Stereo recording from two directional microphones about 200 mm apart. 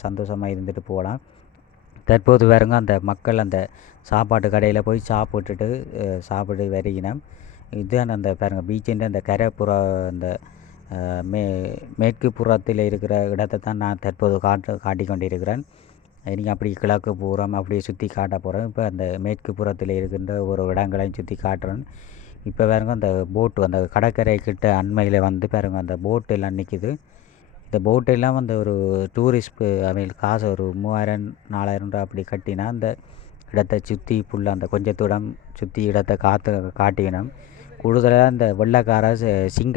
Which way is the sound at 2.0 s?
45° left (ahead or behind).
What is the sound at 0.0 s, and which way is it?
Speech, 35° left (ahead or behind).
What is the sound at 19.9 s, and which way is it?
Speech, 35° left (ahead or behind).